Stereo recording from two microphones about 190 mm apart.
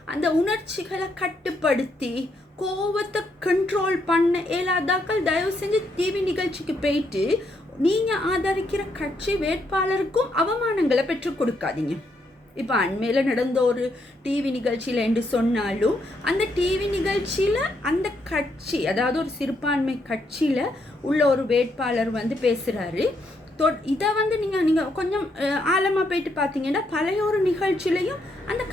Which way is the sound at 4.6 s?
75° right (ahead or behind).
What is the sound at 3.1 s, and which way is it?
A woman's voice, 5° right (ahead or behind).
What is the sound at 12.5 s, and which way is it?
A woman's voice, centre (ahead or behind).